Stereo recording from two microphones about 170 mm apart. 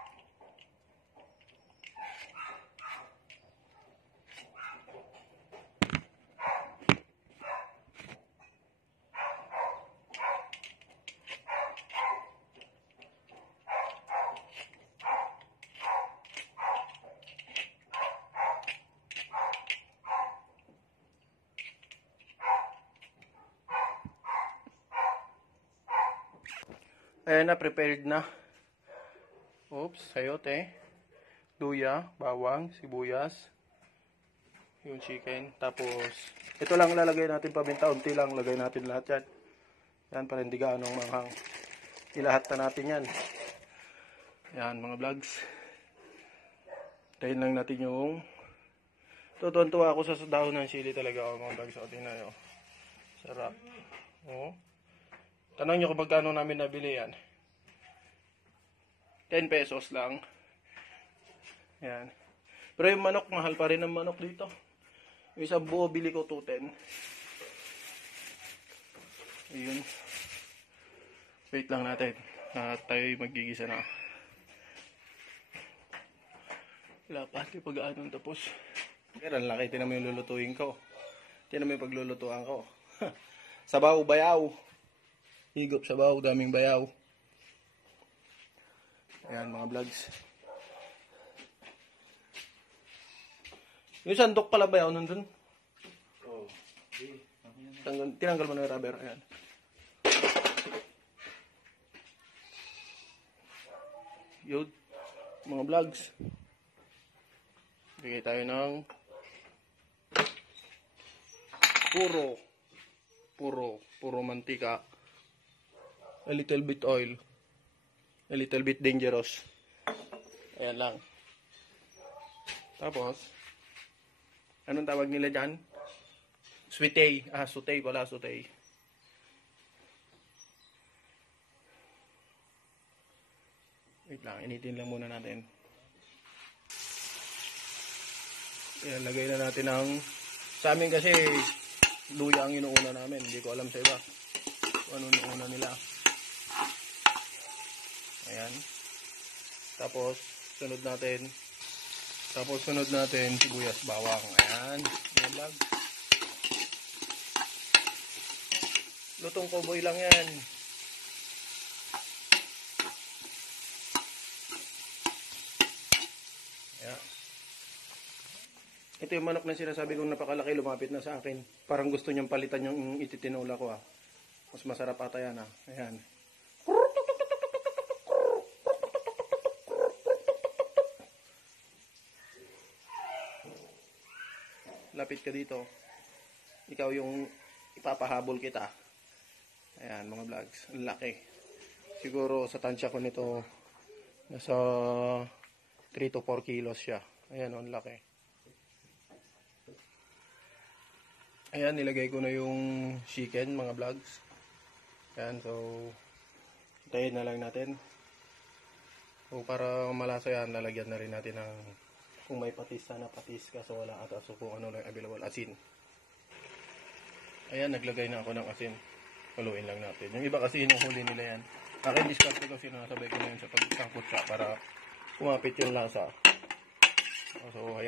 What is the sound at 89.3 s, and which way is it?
Speech, 25° right (ahead or behind).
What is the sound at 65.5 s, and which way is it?
A man's voice, centre (ahead or behind).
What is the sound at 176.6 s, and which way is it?
Cat, centre (ahead or behind).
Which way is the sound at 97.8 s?
10° right (ahead or behind).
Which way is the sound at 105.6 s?
25° right (ahead or behind).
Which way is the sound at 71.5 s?
15° left (ahead or behind).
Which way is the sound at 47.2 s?
Centre (ahead or behind).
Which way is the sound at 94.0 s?
Centre (ahead or behind).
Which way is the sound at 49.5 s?
10° right (ahead or behind).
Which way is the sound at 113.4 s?
5° right (ahead or behind).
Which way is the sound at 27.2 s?
10° right (ahead or behind).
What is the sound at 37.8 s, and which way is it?
Speech, 15° left (ahead or behind).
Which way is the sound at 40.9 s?
15° left (ahead or behind).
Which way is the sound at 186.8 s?
5° left (ahead or behind).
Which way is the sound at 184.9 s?
5° left (ahead or behind).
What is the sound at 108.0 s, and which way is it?
Speech, 20° right (ahead or behind).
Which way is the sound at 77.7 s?
5° left (ahead or behind).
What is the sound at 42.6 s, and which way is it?
Speech, centre (ahead or behind).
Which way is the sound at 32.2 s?
5° right (ahead or behind).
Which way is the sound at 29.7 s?
5° right (ahead or behind).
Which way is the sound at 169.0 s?
Centre (ahead or behind).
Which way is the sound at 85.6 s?
50° right (ahead or behind).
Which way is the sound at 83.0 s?
20° right (ahead or behind).